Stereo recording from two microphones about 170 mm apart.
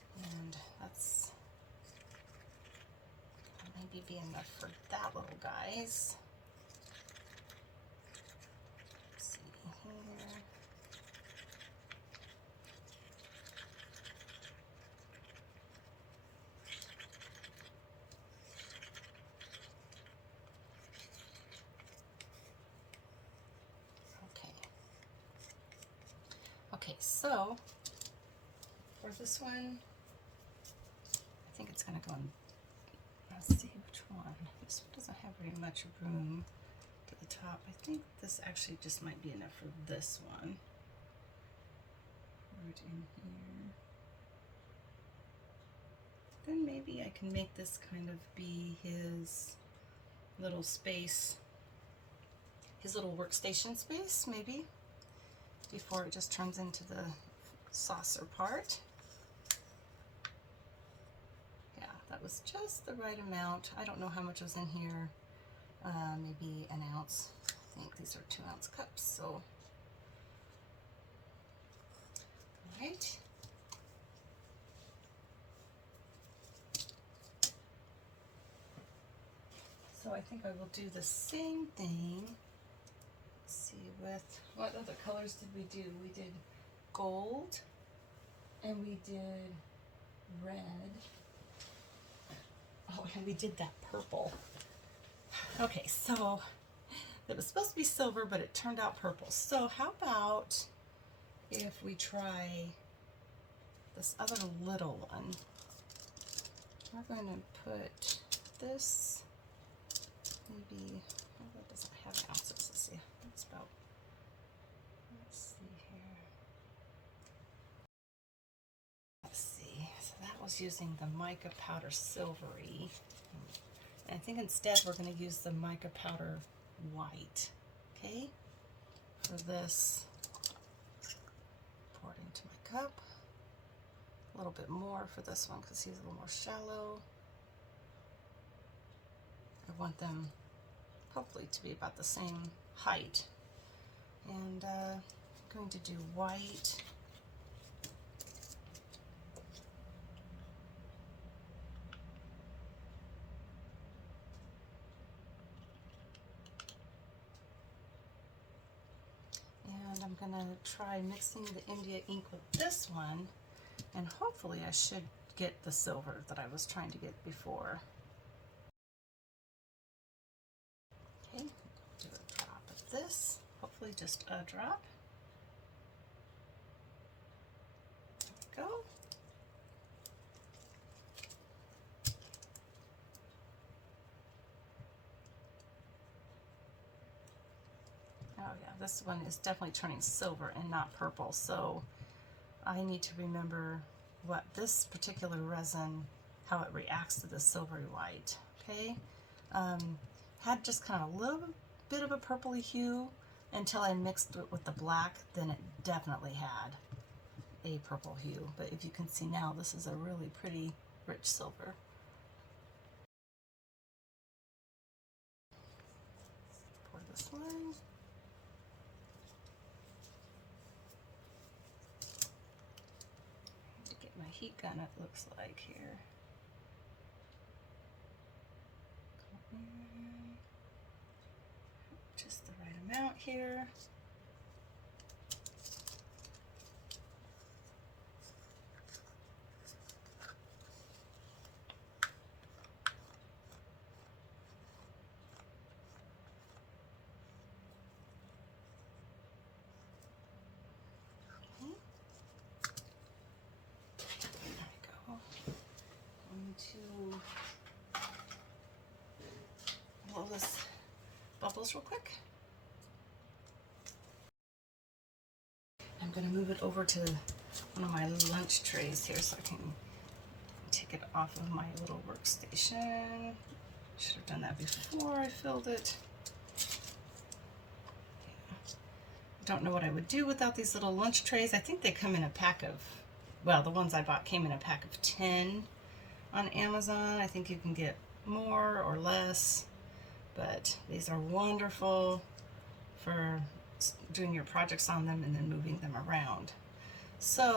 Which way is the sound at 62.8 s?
30° right (ahead or behind).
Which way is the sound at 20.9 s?
Centre (ahead or behind).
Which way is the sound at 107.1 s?
30° right (ahead or behind).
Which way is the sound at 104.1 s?
30° right (ahead or behind).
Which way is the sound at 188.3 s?
20° right (ahead or behind).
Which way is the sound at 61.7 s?
30° right (ahead or behind).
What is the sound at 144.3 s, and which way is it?
Speech, 30° right (ahead or behind).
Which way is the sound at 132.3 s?
25° right (ahead or behind).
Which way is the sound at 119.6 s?
40° right (ahead or behind).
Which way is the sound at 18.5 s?
Centre (ahead or behind).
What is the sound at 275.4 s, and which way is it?
Speech, 40° right (ahead or behind).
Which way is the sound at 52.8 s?
35° right (ahead or behind).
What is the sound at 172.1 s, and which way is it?
Scissors, 10° left (ahead or behind).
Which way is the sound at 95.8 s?
35° right (ahead or behind).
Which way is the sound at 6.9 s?
Centre (ahead or behind).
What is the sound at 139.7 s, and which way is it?
Speech, 30° right (ahead or behind).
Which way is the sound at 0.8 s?
25° right (ahead or behind).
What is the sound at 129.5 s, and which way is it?
Speech, 30° right (ahead or behind).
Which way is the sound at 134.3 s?
20° right (ahead or behind).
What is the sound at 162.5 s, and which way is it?
Speech, 40° right (ahead or behind).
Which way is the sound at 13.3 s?
Centre (ahead or behind).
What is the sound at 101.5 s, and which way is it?
Speech, 45° right (ahead or behind).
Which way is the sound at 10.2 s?
Centre (ahead or behind).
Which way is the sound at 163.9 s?
20° right (ahead or behind).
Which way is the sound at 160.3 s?
20° right (ahead or behind).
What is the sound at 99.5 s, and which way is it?
Speech, 35° right (ahead or behind).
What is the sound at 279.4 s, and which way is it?
Speech, 40° right (ahead or behind).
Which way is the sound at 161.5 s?
30° right (ahead or behind).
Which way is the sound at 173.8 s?
40° right (ahead or behind).